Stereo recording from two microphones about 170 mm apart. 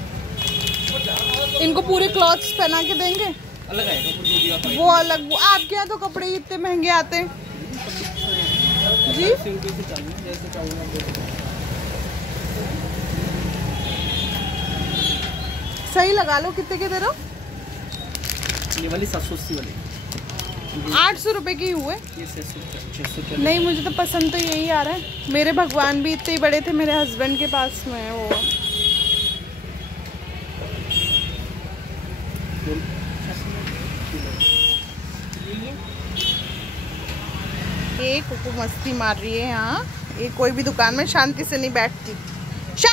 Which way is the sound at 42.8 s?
5° right (ahead or behind).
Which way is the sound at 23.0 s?
10° right (ahead or behind).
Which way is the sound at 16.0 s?
20° right (ahead or behind).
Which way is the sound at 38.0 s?
5° right (ahead or behind).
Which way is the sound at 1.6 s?
25° right (ahead or behind).